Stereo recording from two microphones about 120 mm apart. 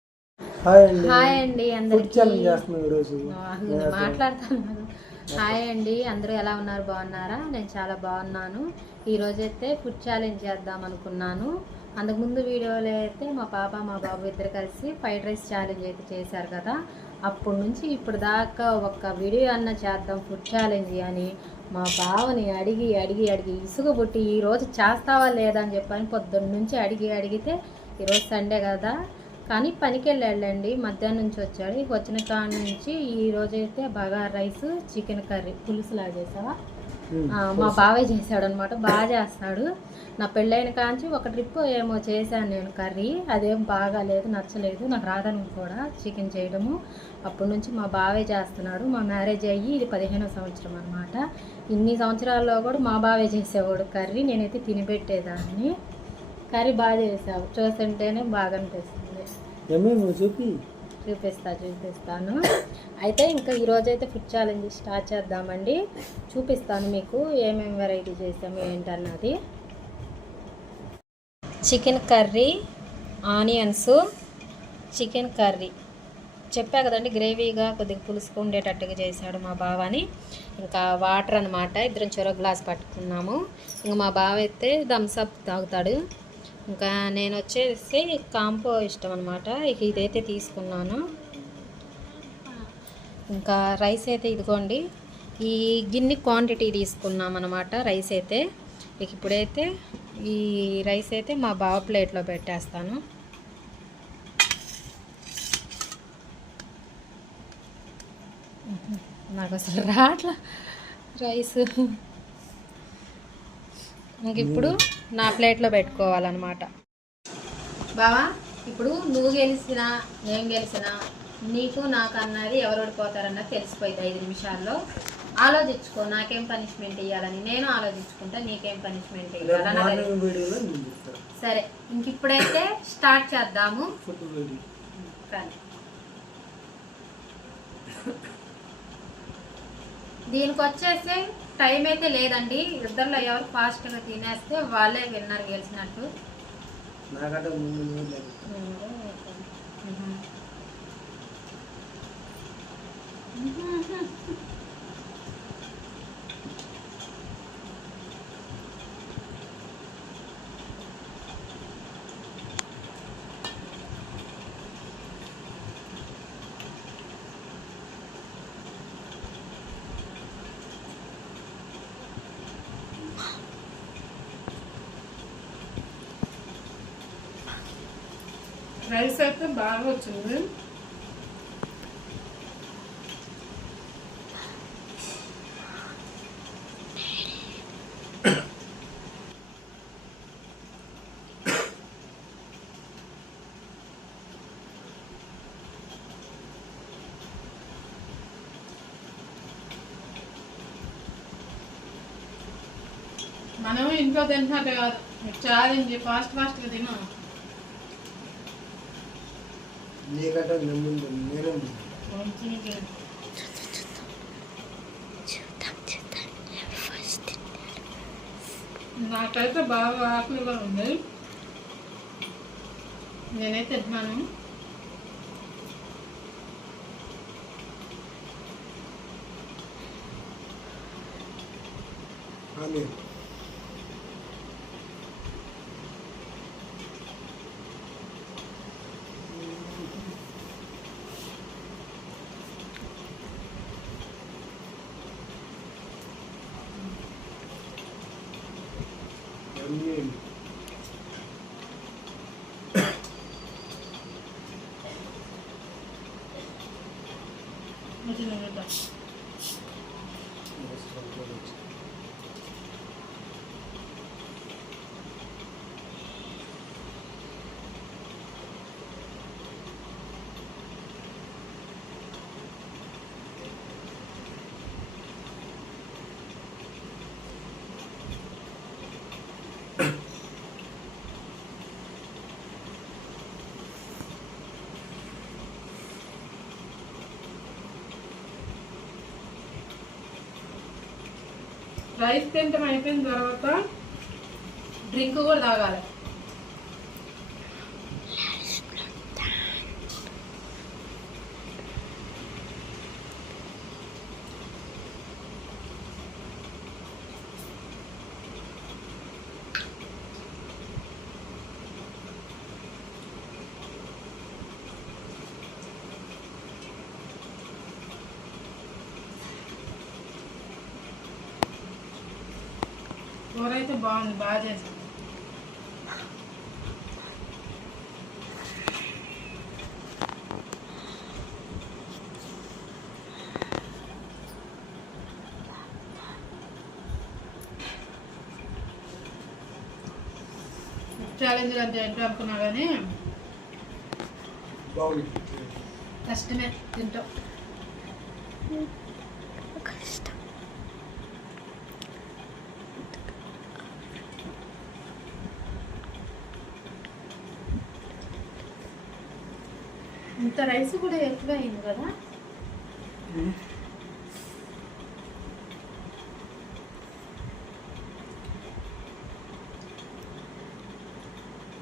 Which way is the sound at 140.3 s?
25° right (ahead or behind).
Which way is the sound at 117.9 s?
10° right (ahead or behind).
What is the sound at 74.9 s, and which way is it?
A woman's voice, 5° right (ahead or behind).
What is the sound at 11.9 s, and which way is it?
A woman's voice, 5° left (ahead or behind).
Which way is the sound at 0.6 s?
15° right (ahead or behind).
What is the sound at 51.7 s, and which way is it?
A woman's voice, centre (ahead or behind).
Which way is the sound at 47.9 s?
Centre (ahead or behind).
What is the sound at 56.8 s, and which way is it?
A woman's voice, 10° right (ahead or behind).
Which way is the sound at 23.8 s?
5° left (ahead or behind).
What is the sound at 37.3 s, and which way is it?
A woman's voice, centre (ahead or behind).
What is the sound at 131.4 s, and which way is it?
A woman's voice, 20° right (ahead or behind).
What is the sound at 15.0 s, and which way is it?
A woman's voice, 5° left (ahead or behind).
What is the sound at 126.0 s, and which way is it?
A woman's voice, 15° right (ahead or behind).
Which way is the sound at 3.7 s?
Centre (ahead or behind).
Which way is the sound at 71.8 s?
5° right (ahead or behind).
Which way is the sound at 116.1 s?
5° right (ahead or behind).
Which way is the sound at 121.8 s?
10° right (ahead or behind).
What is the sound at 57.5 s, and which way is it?
A woman's voice, 5° left (ahead or behind).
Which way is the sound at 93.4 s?
5° left (ahead or behind).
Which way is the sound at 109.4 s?
15° right (ahead or behind).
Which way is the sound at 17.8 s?
Centre (ahead or behind).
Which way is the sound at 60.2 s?
35° right (ahead or behind).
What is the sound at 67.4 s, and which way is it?
A woman's voice, centre (ahead or behind).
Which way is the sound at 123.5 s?
15° right (ahead or behind).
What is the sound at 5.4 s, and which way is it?
A woman's voice, 5° left (ahead or behind).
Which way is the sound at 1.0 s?
Centre (ahead or behind).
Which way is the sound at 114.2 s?
5° right (ahead or behind).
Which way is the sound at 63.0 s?
Centre (ahead or behind).